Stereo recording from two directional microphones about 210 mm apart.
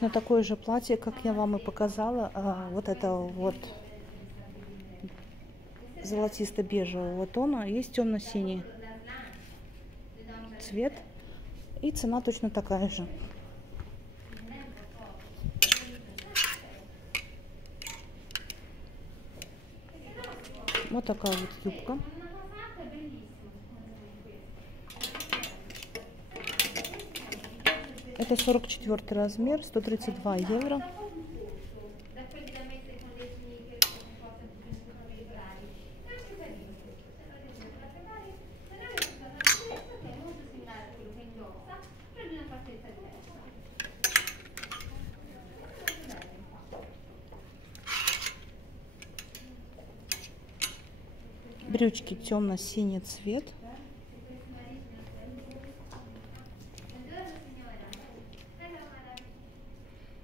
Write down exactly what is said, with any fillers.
На такое же платье, как я вам и показала, вот это вот золотисто-бежевого тона, есть темно-синий цвет, и цена точно такая же. Вот такая вот юбка. Это сорок четвёртый размер, сто тридцать два евро. Брючки темно-синий цвет.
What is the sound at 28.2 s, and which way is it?
Speech, 30° left (ahead or behind).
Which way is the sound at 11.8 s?
20° left (ahead or behind).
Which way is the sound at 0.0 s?
20° left (ahead or behind).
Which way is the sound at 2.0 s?
5° left (ahead or behind).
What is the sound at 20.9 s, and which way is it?
Cutlery, 25° left (ahead or behind).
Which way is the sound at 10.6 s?
5° left (ahead or behind).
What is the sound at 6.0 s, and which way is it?
A woman's voice, 15° left (ahead or behind).